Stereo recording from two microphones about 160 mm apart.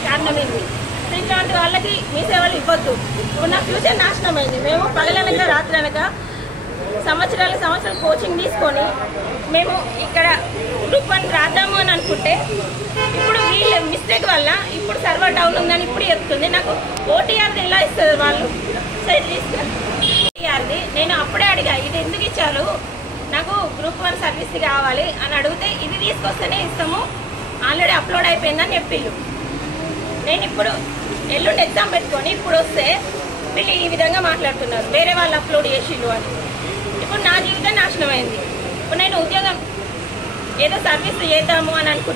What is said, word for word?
కారణమైంది. ఇట్లాంటి వాళ్ళకి మీ సేవలు ఇవ్వద్దు. ఇప్పుడు నా ఫ్యూచర్ నాశనమైంది. మేము పగలనక రాత్రి అనక సంవత్సరాల సంవత్సరాలు కోచింగ్ తీసుకొని మేము ఇక్కడ గ్రూప్ వన్ రాద్దాము అని అనుకుంటే ఇప్పుడు వీళ్ళ మిస్టేక్ వల్ల ఇప్పుడు సర్వర్ డౌన్ ఉందని ఇప్పుడు చెప్తుంది. నాకు ఓటీఆర్ది ఎలా ఇస్తుంది వాళ్ళు? సరే తీసుకురా ఓటీఆర్ది. నేను అప్పుడే అడిగా ఇది ఎందుకు ఇచ్చారు, నాకు గ్రూప్ వన్ సర్వీస్ కావాలి అని అడిగితే ఇది తీసుకొస్తేనే ఇస్తాము, ఆల్రెడీ అప్లోడ్ అయిపోయిందని చెప్పిళ్ళు. నేను ఇప్పుడు ఎల్లుండి ఎగ్జామ్ పెట్టుకొని ఇప్పుడు వస్తే వీళ్ళు ఈ విధంగా మాట్లాడుతున్నారు, వేరే వాళ్ళు అప్లోడ్ చేసిళ్ళు అని. ఇప్పుడు నా జీవితం నాశనమైంది. ఇప్పుడు నేను ఉద్యోగం ఏదో సర్వీస్ చేద్దాము అని అనుకుంటున్నాను.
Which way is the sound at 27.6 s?
10° left (ahead or behind).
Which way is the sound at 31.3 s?
15° left (ahead or behind).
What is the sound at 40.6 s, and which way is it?
Speech, 10° left (ahead or behind).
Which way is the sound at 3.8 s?
10° left (ahead or behind).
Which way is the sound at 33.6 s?
15° left (ahead or behind).